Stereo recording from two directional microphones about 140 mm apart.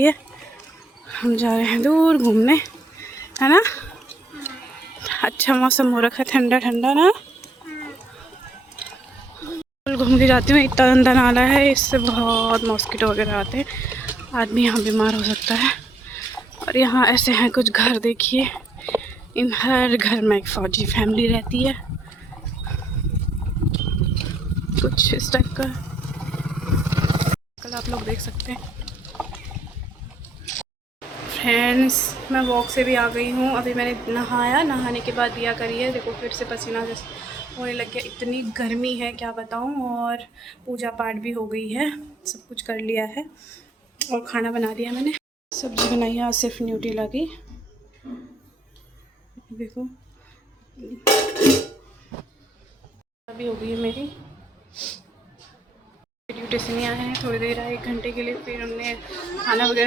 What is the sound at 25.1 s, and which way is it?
Speech, 25° left (ahead or behind).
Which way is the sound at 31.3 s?
Centre (ahead or behind).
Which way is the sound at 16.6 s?
20° left (ahead or behind).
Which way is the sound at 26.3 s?
Centre (ahead or behind).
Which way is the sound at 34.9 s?
5° left (ahead or behind).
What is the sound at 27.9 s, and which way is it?
Speech, 5° left (ahead or behind).